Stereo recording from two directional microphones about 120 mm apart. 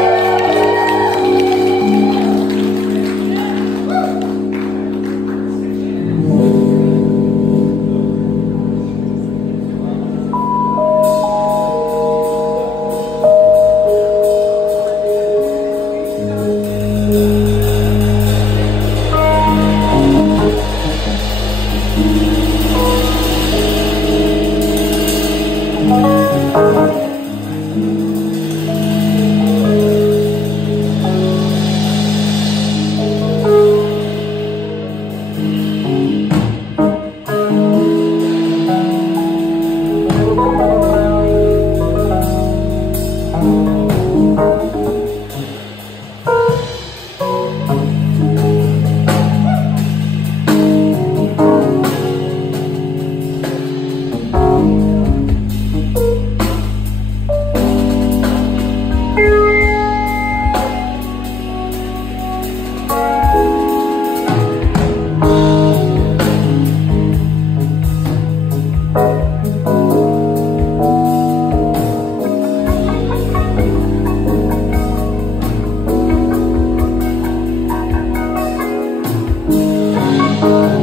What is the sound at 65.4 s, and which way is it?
Music, 25° right (ahead or behind).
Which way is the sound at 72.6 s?
Centre (ahead or behind).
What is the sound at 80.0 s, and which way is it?
Music, 25° right (ahead or behind).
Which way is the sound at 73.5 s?
20° right (ahead or behind).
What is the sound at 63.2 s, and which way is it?
Music, centre (ahead or behind).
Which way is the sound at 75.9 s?
Centre (ahead or behind).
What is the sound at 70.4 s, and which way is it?
Music, centre (ahead or behind).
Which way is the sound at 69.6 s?
20° right (ahead or behind).